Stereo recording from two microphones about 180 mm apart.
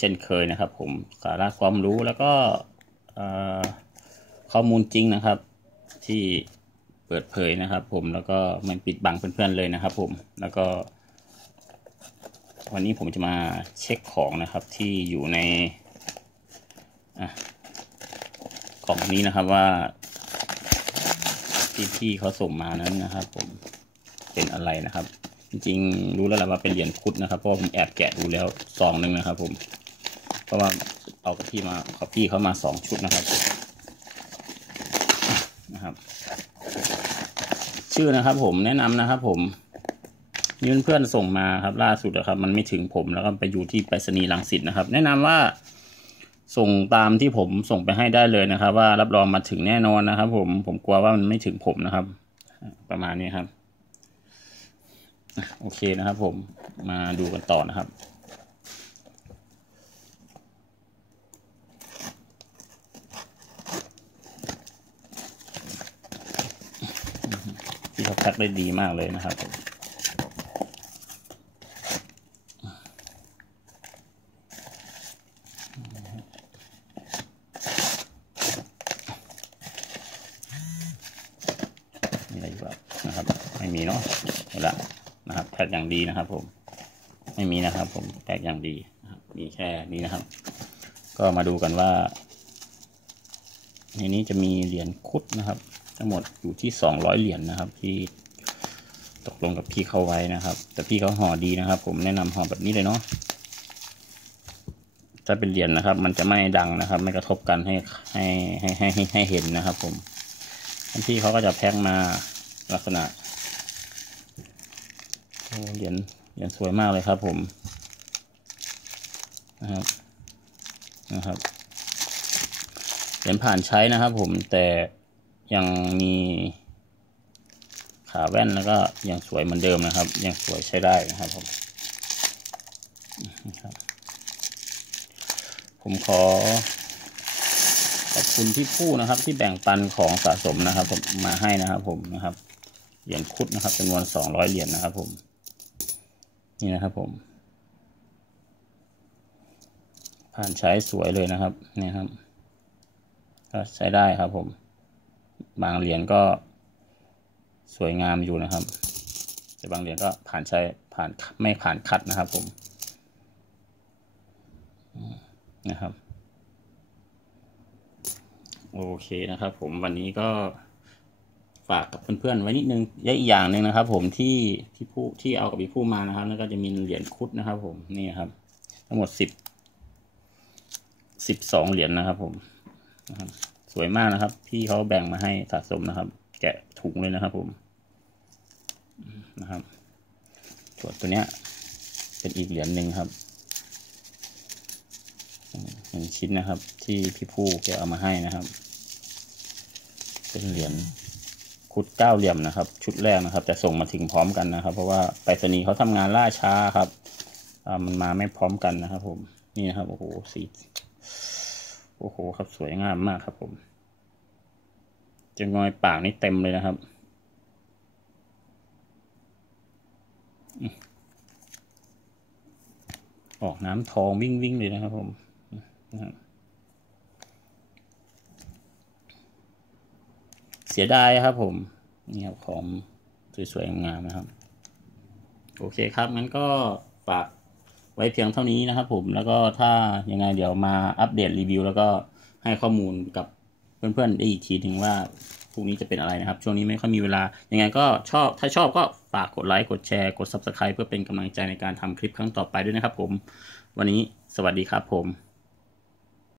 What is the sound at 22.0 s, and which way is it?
Speech, centre (ahead or behind).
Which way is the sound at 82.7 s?
10° right (ahead or behind).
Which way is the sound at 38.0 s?
20° right (ahead or behind).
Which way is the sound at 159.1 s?
Centre (ahead or behind).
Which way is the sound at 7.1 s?
35° right (ahead or behind).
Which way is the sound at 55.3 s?
25° right (ahead or behind).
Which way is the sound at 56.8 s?
40° right (ahead or behind).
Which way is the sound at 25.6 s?
30° right (ahead or behind).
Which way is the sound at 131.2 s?
5° left (ahead or behind).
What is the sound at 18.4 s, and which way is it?
Speech, 10° left (ahead or behind).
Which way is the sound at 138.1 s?
Centre (ahead or behind).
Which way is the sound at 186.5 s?
20° right (ahead or behind).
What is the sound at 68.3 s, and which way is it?
Speech, 15° right (ahead or behind).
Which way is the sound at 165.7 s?
30° right (ahead or behind).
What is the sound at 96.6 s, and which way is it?
Speech, 20° right (ahead or behind).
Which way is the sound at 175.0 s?
30° left (ahead or behind).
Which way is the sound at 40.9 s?
15° right (ahead or behind).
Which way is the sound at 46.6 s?
15° right (ahead or behind).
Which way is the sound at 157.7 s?
25° right (ahead or behind).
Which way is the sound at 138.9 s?
20° right (ahead or behind).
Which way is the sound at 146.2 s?
20° right (ahead or behind).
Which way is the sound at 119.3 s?
20° right (ahead or behind).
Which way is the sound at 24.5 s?
15° right (ahead or behind).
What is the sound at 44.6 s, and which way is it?
Speech, 10° right (ahead or behind).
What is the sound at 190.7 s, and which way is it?
Speech, 20° right (ahead or behind).